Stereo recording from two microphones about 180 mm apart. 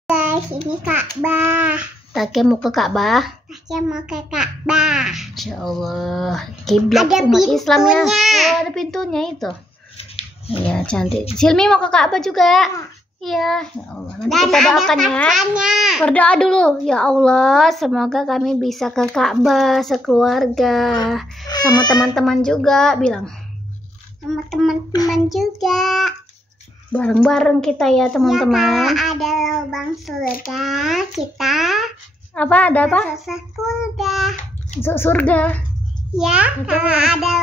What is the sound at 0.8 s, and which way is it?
A child's voice, 10° right (ahead or behind).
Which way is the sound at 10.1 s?
30° left (ahead or behind).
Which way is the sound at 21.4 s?
20° left (ahead or behind).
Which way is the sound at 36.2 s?
5° right (ahead or behind).